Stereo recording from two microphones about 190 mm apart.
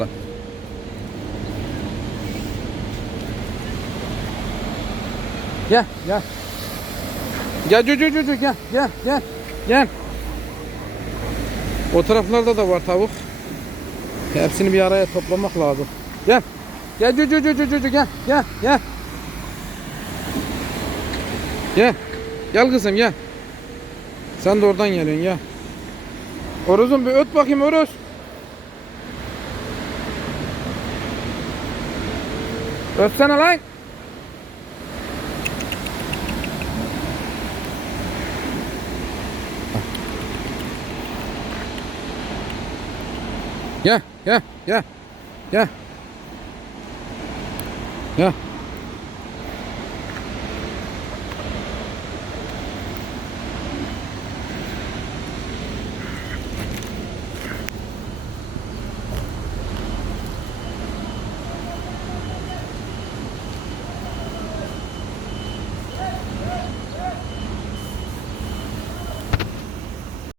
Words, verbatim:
Gel gel. Gel gel gel gel gel gel gel. Gel. O taraflarda da var tavuk. Hepsini bir araya toplamak lazım. Gel. Gel gel gel gel gel gel gel gel. Gel. Gel kızım gel. Sen de oradan geliyorsun ya. Oruzum bir öt bakayım Oruz. Ötsene lan. Gel gel gel. Gel. Gel.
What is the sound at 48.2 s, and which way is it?
Speech, centre (ahead or behind).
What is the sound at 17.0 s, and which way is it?
Speech, 15° left (ahead or behind).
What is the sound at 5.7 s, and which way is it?
Speech, 10° left (ahead or behind).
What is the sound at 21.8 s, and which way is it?
Speech, 5° right (ahead or behind).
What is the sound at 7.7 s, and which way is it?
Speech, centre (ahead or behind).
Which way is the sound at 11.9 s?
Centre (ahead or behind).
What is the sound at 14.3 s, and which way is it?
Speech, centre (ahead or behind).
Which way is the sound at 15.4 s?
5° right (ahead or behind).